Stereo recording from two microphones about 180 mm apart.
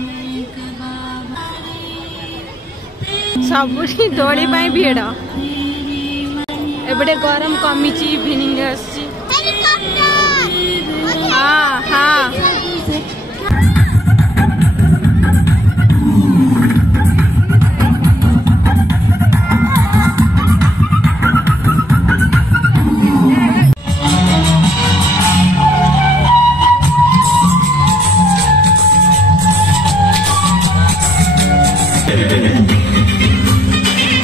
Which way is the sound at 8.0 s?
5° right (ahead or behind).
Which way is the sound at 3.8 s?
20° left (ahead or behind).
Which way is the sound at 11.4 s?
5° left (ahead or behind).